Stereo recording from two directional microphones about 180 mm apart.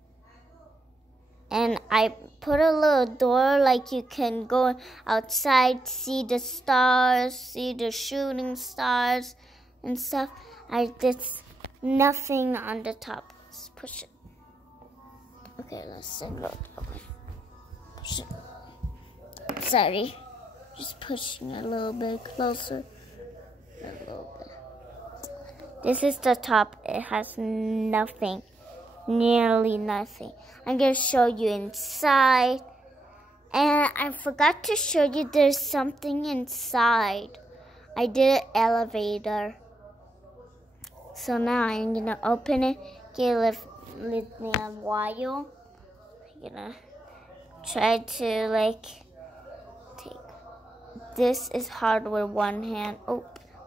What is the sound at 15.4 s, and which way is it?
Speech, 15° left (ahead or behind).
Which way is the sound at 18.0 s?
25° left (ahead or behind).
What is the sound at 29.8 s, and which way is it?
A woman's voice, centre (ahead or behind).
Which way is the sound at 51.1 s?
Centre (ahead or behind).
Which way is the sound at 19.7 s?
30° left (ahead or behind).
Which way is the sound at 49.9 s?
Centre (ahead or behind).